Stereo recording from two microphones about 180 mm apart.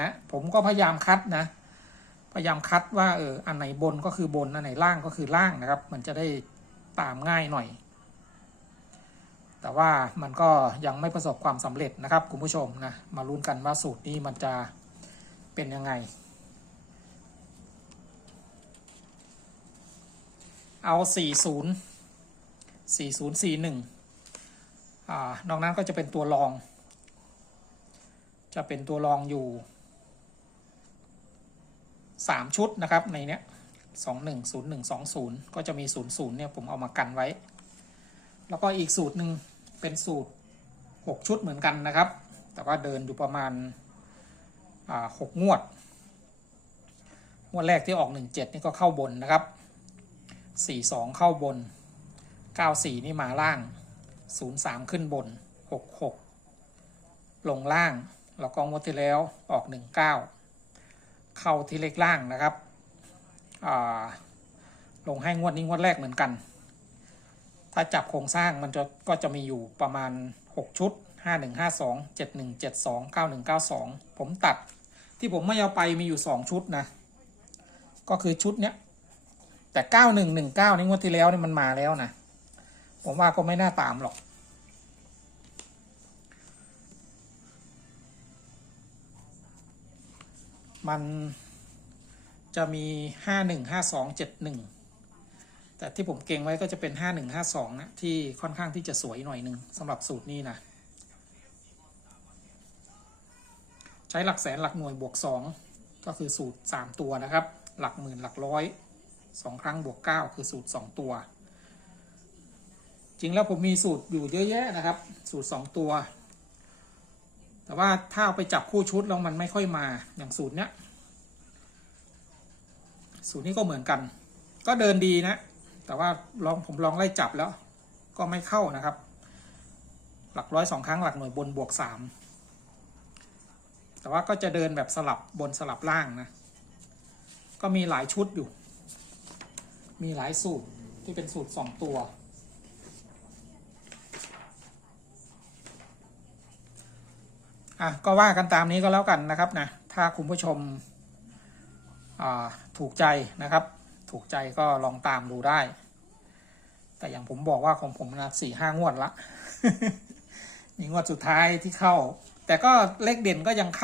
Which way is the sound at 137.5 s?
10° right (ahead or behind).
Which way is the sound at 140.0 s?
20° right (ahead or behind).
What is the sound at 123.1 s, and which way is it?
Speech, 10° right (ahead or behind).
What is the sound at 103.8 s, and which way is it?
A woman's voice, 10° right (ahead or behind).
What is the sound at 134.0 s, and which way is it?
Speech, 5° right (ahead or behind).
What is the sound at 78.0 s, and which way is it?
Speech, 20° right (ahead or behind).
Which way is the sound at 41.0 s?
15° right (ahead or behind).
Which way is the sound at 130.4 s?
10° right (ahead or behind).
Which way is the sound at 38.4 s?
15° right (ahead or behind).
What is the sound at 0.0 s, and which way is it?
Speech, 10° right (ahead or behind).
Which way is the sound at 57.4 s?
Centre (ahead or behind).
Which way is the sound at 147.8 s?
5° right (ahead or behind).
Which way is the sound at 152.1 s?
15° right (ahead or behind).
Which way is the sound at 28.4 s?
Centre (ahead or behind).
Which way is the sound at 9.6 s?
15° right (ahead or behind).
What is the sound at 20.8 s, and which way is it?
Speech, 5° right (ahead or behind).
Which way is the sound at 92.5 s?
5° right (ahead or behind).